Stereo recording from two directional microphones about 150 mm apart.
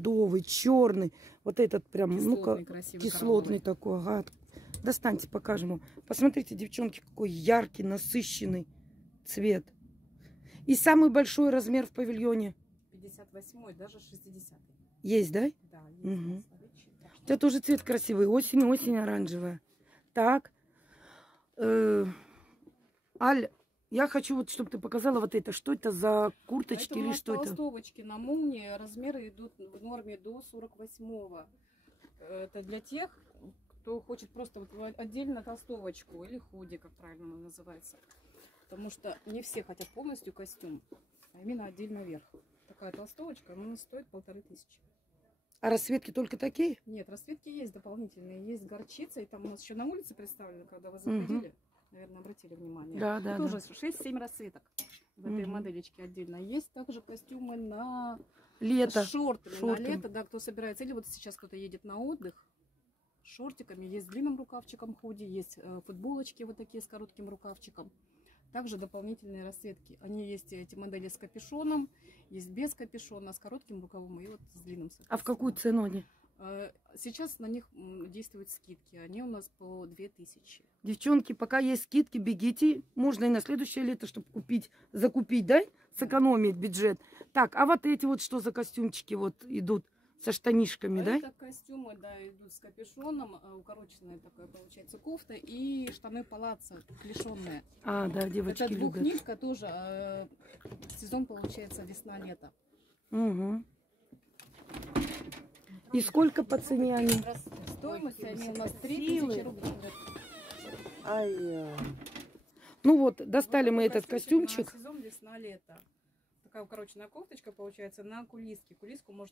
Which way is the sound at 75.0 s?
10° right (ahead or behind).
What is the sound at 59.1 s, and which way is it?
Speech, 45° left (ahead or behind).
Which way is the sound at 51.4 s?
60° left (ahead or behind).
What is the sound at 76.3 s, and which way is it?
Speech, 65° left (ahead or behind).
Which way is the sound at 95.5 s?
90° left.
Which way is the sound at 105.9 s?
10° right (ahead or behind).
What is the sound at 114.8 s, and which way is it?
Speech, 15° left (ahead or behind).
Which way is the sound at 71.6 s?
60° left (ahead or behind).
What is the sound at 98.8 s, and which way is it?
Speech, 90° left.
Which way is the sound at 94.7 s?
65° left (ahead or behind).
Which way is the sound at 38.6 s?
60° left (ahead or behind).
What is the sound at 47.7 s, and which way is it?
Speech, 55° left (ahead or behind).